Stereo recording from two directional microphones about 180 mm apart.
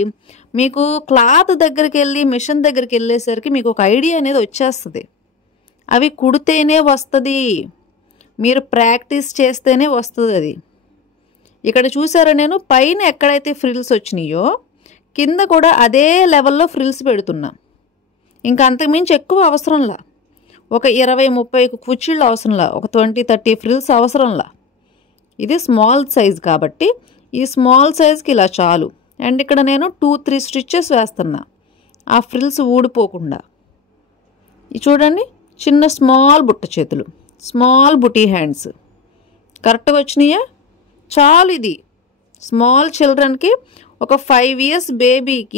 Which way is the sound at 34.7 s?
35° left (ahead or behind).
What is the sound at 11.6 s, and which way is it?
Speech, 40° left (ahead or behind).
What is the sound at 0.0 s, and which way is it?
Speech, 40° left (ahead or behind).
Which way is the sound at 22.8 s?
35° left (ahead or behind).